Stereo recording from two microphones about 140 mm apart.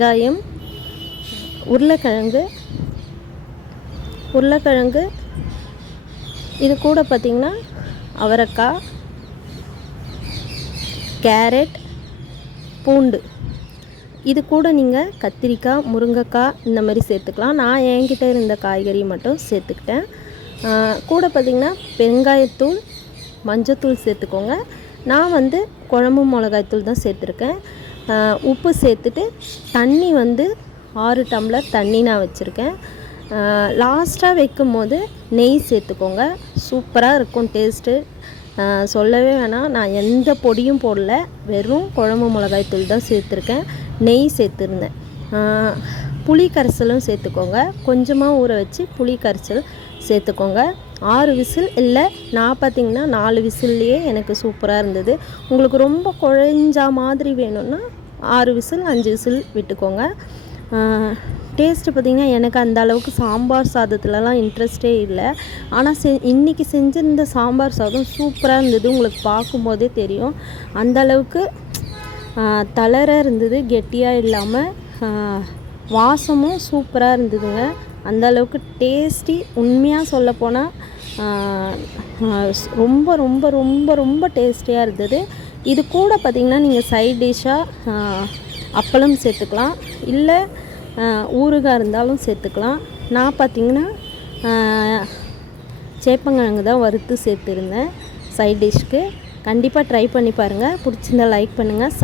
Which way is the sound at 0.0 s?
55° left (ahead or behind).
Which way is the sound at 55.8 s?
35° left (ahead or behind).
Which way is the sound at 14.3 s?
60° left (ahead or behind).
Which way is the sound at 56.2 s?
50° left (ahead or behind).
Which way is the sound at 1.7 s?
50° left (ahead or behind).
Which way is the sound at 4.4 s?
50° left (ahead or behind).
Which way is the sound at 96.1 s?
45° left (ahead or behind).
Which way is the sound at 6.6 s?
40° left (ahead or behind).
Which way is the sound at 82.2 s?
40° left (ahead or behind).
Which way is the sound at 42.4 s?
55° left (ahead or behind).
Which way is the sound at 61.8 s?
50° left (ahead or behind).